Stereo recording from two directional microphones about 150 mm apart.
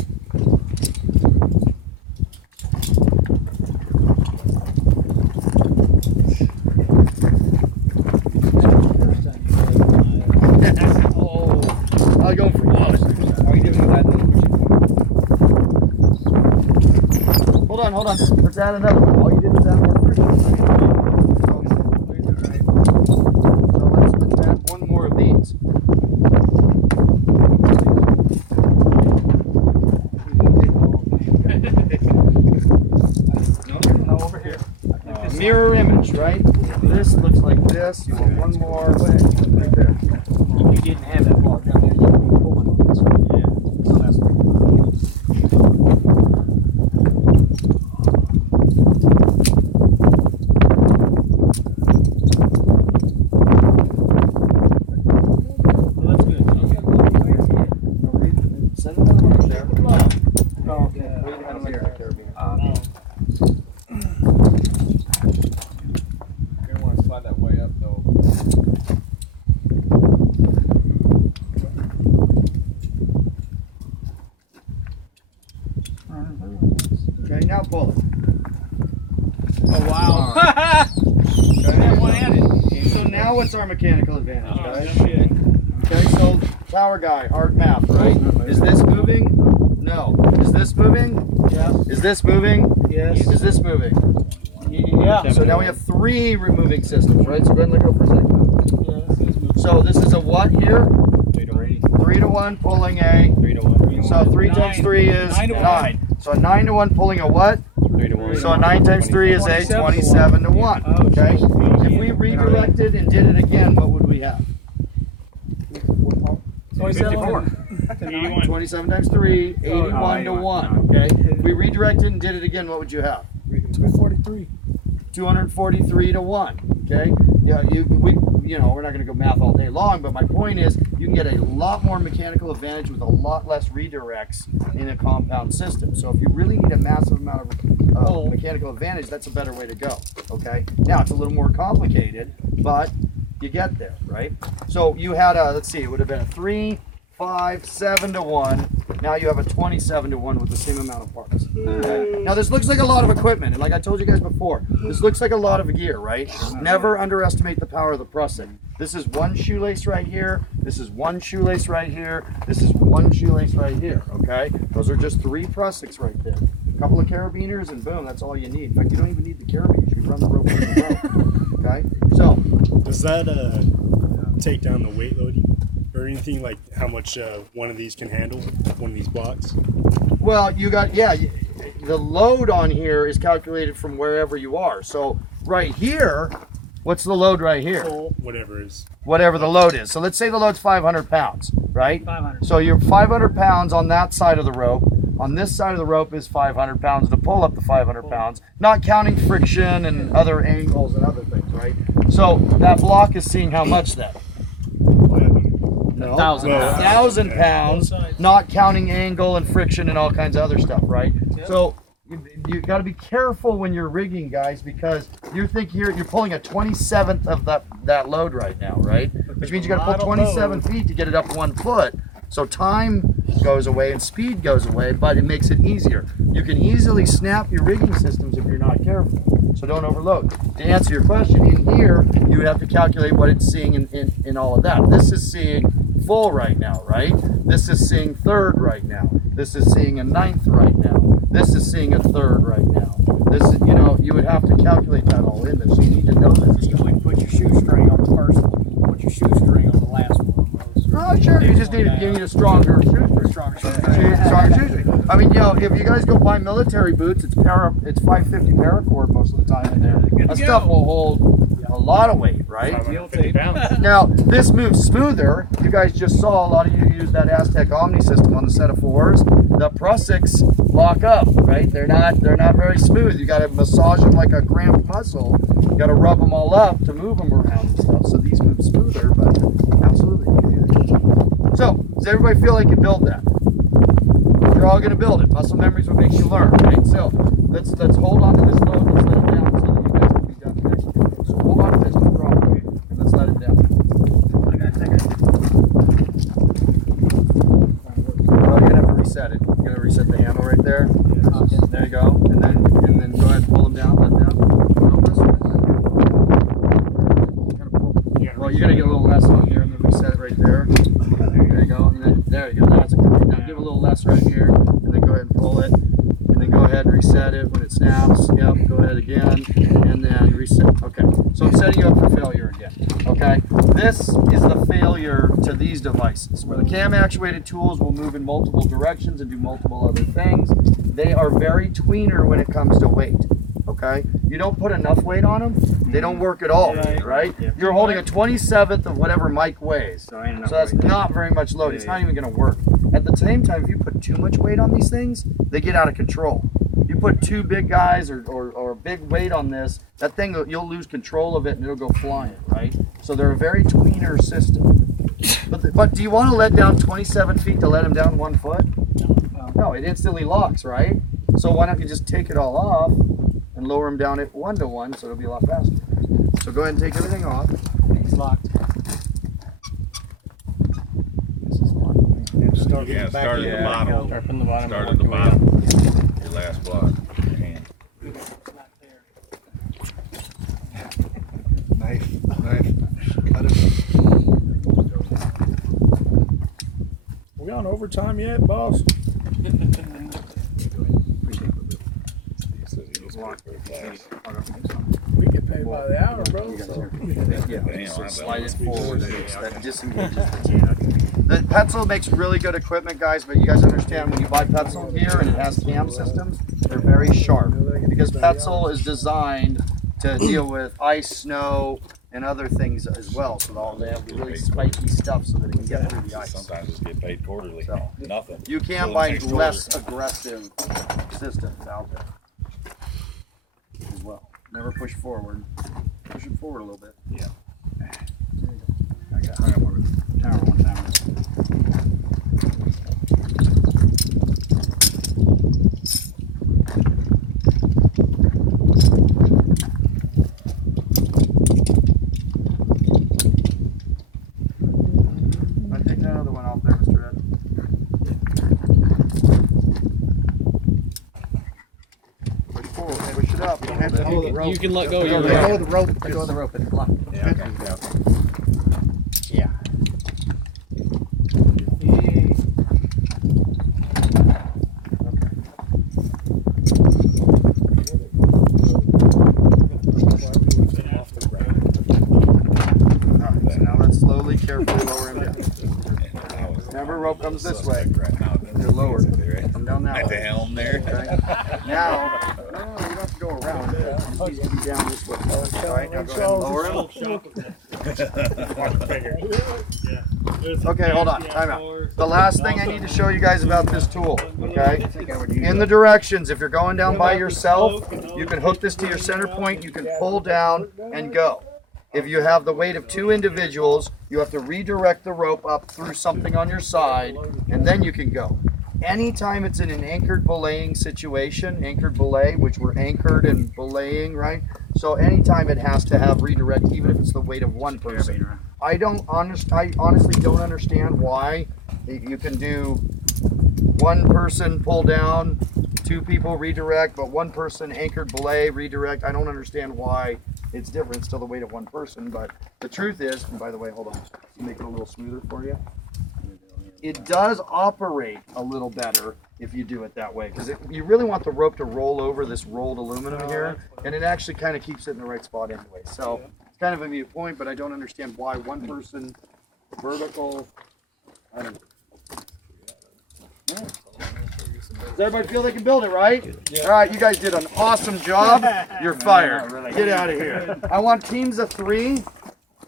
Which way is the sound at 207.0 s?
90° left.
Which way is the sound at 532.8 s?
5° right (ahead or behind).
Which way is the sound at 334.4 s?
5° right (ahead or behind).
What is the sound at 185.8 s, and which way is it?
Speech, 10° left (ahead or behind).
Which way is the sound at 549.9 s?
65° left (ahead or behind).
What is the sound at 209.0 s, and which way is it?
Speech, 5° left (ahead or behind).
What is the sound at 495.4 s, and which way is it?
Speech, 5° right (ahead or behind).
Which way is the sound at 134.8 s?
30° left (ahead or behind).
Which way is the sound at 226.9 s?
Centre (ahead or behind).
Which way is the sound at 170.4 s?
60° right (ahead or behind).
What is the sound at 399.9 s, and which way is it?
Speech, 40° left (ahead or behind).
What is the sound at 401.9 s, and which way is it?
Speech, centre (ahead or behind).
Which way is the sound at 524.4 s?
Centre (ahead or behind).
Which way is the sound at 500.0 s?
Centre (ahead or behind).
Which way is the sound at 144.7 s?
25° left (ahead or behind).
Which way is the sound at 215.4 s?
Centre (ahead or behind).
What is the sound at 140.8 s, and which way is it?
Speech, 30° left (ahead or behind).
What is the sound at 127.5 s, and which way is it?
Speech, 35° left (ahead or behind).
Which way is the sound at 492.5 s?
Centre (ahead or behind).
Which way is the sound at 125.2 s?
30° left (ahead or behind).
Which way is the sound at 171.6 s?
30° left (ahead or behind).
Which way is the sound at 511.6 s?
5° right (ahead or behind).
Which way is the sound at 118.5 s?
30° left (ahead or behind).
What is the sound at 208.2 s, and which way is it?
Speech, 25° left (ahead or behind).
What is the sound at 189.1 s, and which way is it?
Speech, centre (ahead or behind).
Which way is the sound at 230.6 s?
5° right (ahead or behind).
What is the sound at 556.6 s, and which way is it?
Speech, 5° right (ahead or behind).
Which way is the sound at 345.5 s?
5° left (ahead or behind).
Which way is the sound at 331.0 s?
5° right (ahead or behind).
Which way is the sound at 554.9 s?
70° left (ahead or behind).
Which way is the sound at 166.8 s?
30° left (ahead or behind).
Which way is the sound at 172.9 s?
25° right (ahead or behind).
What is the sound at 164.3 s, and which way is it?
Speech, 20° left (ahead or behind).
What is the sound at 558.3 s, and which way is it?
Speech, 20° left (ahead or behind).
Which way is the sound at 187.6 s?
5° right (ahead or behind).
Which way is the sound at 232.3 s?
10° right (ahead or behind).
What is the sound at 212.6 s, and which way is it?
Speech, 5° left (ahead or behind).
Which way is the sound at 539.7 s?
Centre (ahead or behind).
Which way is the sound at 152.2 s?
30° left (ahead or behind).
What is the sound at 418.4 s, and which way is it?
Speech, centre (ahead or behind).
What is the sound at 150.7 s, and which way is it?
Speech, 45° left (ahead or behind).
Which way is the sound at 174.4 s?
25° right (ahead or behind).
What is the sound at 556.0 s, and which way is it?
Speech, 15° left (ahead or behind).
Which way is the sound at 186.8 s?
5° right (ahead or behind).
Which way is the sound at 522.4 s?
5° right (ahead or behind).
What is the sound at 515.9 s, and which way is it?
Speech, 5° right (ahead or behind).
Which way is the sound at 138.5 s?
25° left (ahead or behind).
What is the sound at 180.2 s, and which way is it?
Speech, 30° left (ahead or behind).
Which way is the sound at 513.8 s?
5° right (ahead or behind).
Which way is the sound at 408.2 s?
Centre (ahead or behind).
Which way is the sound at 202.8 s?
5° left (ahead or behind).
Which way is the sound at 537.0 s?
10° left (ahead or behind).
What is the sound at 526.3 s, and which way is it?
Speech, centre (ahead or behind).